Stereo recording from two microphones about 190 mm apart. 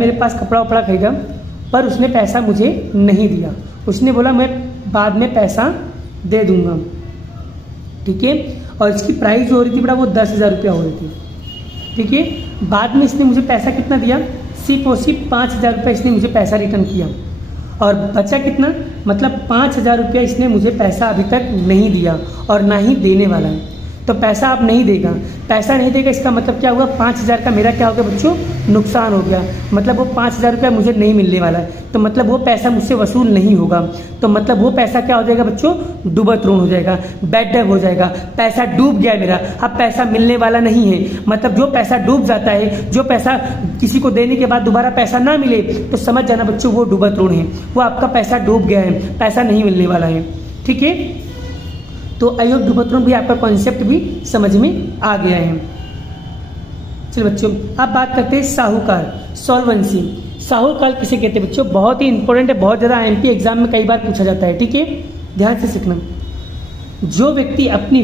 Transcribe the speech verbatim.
मेरे पास कपड़ा वपड़ा खरीदा, पर उसने पैसा मुझे नहीं दिया। उसने बोला मैं बाद में पैसा दे दूंगा, ठीक है। और इसकी प्राइस जो हो रही थी बेटा वो दस हज़ार रुपया हो रही थी, ठीक है। बाद में इसने मुझे पैसा कितना दिया, सिर्फ और सिर्फ पाँच हज़ार रुपया इसने मुझे पैसा रिटर्न किया। और बचा कितना, मतलब पाँच हज़ार रुपया इसने मुझे पैसा अभी तक नहीं दिया और ना ही देने वाला है। तो पैसा आप नहीं देगा, पैसा नहीं देगा इसका मतलब क्या हुआ, पाँच हज़ार का मेरा क्या हो गया बच्चों, नुकसान हो गया। मतलब वो पाँच हज़ार रुपया मुझे नहीं मिलने वाला है, तो मतलब वो पैसा मुझसे वसूल नहीं होगा। तो मतलब वो पैसा क्या हो जाएगा बच्चों, डूबत ऋण हो जाएगा, बैड डेट हो जाएगा। पैसा डूब गया मेरा, अब पैसा मिलने वाला नहीं है। मतलब जो पैसा डूब जाता है, जो पैसा किसी को देने के बाद दोबारा पैसा ना मिले, तो समझ जाना बच्चों वो डूबत ऋण है, वो आपका पैसा डूब गया है, पैसा नहीं मिलने वाला है, ठीक है। तो आई होप डूबत ऋण भी आपका कॉन्सेप्ट भी समझ में आ गया है। चलो बच्चों अब बात करते हैं साहूकार, सॉल्वेंसी। साहूकार किसे कहते हैं बच्चों, बहुत ही इंपॉर्टेंट है, बहुत ज्यादा एमपी एग्जाम में कई बार पूछा जाता है, ठीक है। ध्यान से सीखना। जो व्यक्ति अपनी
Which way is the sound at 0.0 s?
15° right (ahead or behind).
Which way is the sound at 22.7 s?
15° right (ahead or behind).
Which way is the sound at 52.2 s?
20° right (ahead or behind).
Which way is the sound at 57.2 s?
20° right (ahead or behind).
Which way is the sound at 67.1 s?
25° right (ahead or behind).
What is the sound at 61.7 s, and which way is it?
A woman's voice, 5° right (ahead or behind).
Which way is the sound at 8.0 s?
20° right (ahead or behind).